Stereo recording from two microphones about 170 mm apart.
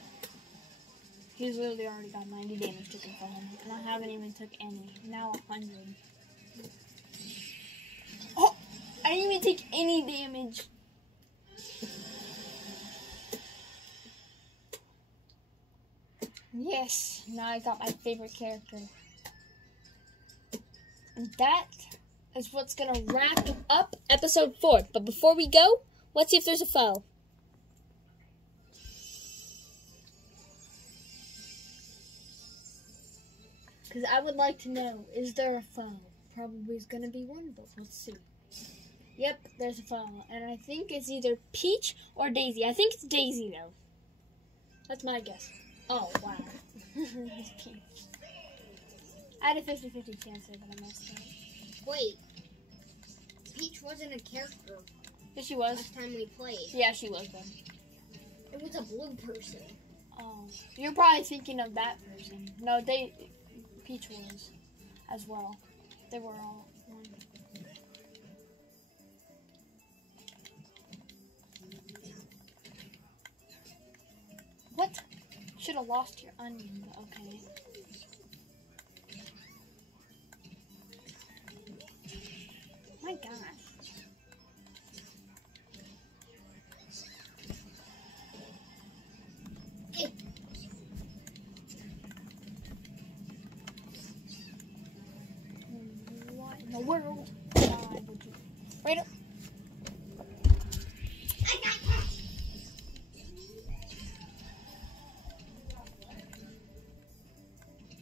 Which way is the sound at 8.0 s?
45° right (ahead or behind).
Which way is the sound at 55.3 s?
40° right (ahead or behind).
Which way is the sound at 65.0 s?
40° right (ahead or behind).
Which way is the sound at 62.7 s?
45° right (ahead or behind).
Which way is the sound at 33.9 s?
40° right (ahead or behind).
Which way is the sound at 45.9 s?
45° right (ahead or behind).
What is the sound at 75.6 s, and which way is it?
Speech, 40° right (ahead or behind).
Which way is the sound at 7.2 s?
40° right (ahead or behind).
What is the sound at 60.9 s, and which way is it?
A child's voice, 40° right (ahead or behind).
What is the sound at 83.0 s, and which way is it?
Speech, 40° right (ahead or behind).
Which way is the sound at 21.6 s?
35° right (ahead or behind).